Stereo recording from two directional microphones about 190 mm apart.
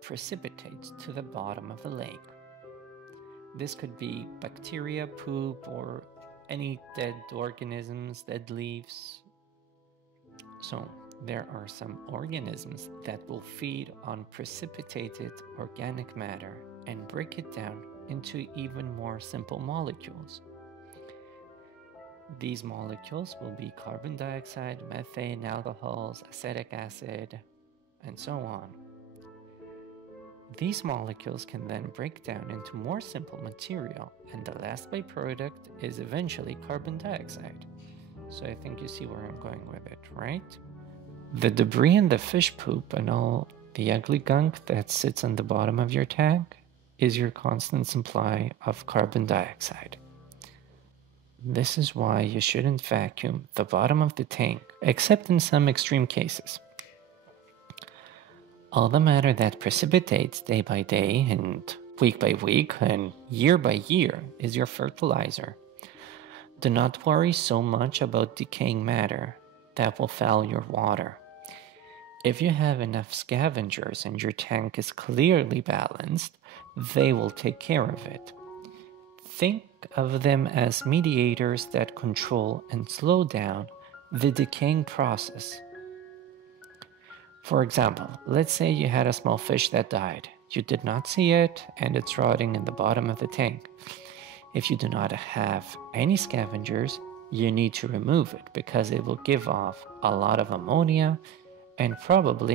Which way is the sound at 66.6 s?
60° right (ahead or behind).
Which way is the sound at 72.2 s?
60° right (ahead or behind).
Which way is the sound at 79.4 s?
55° right (ahead or behind).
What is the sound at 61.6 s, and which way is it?
Speech, 60° right (ahead or behind).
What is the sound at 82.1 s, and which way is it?
Speech, 55° right (ahead or behind).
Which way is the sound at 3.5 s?
60° right (ahead or behind).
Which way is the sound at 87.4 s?
60° right (ahead or behind).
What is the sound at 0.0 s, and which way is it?
Speech, 60° right (ahead or behind).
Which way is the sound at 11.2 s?
60° right (ahead or behind).